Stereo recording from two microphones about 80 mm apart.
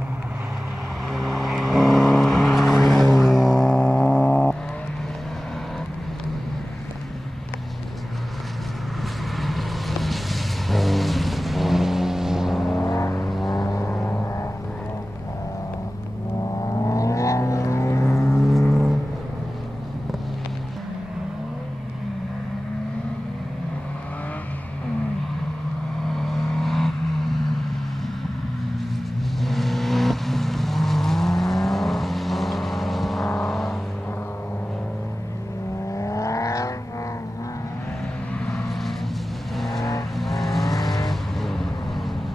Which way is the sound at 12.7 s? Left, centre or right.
Left.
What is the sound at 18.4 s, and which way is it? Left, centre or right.
Vehicle, centre.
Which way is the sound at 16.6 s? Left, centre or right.
Left.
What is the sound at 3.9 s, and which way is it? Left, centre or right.
Vehicle, left.